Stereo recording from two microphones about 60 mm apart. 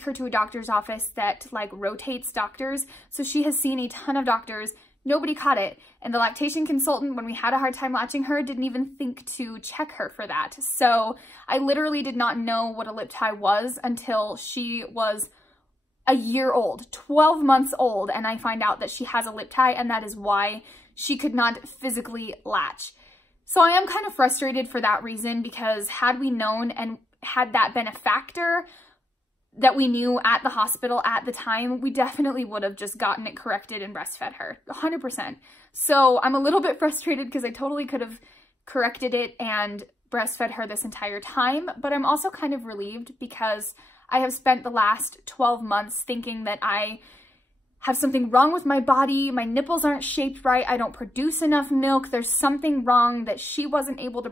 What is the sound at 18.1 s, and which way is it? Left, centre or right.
A woman's voice, left.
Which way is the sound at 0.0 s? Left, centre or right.
Left.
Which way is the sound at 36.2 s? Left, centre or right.
Left.